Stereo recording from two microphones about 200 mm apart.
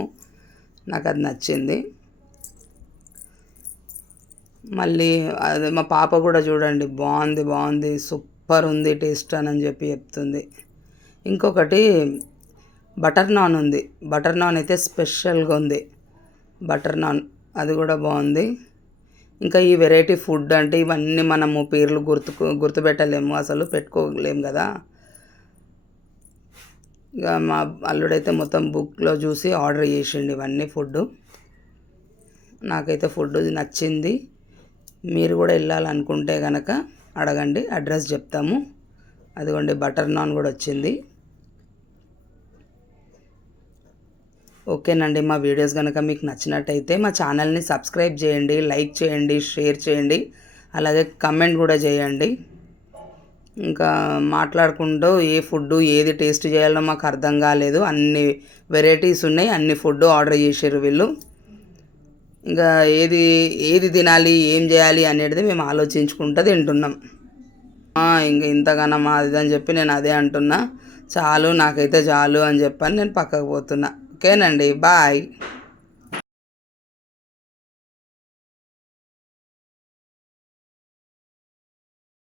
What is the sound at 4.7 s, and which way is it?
Speech, 15° left (ahead or behind).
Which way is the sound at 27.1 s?
10° left (ahead or behind).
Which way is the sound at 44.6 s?
10° left (ahead or behind).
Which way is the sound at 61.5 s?
10° left (ahead or behind).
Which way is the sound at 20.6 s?
10° left (ahead or behind).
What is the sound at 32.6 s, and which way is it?
Speech, 10° left (ahead or behind).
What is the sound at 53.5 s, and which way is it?
Speech, 10° left (ahead or behind).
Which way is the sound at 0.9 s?
20° left (ahead or behind).